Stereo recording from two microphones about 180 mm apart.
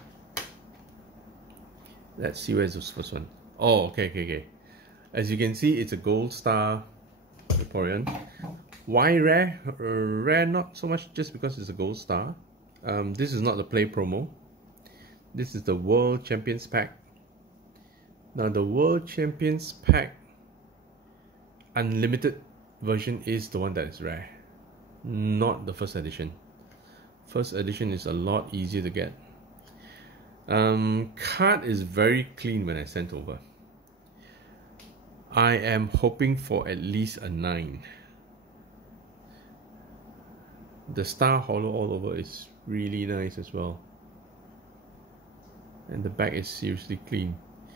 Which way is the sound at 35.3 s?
65° right (ahead or behind).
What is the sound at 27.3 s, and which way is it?
Speech, 65° right (ahead or behind).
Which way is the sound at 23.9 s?
60° right (ahead or behind).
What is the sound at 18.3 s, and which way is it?
Speech, 55° right (ahead or behind).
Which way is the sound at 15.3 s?
60° right (ahead or behind).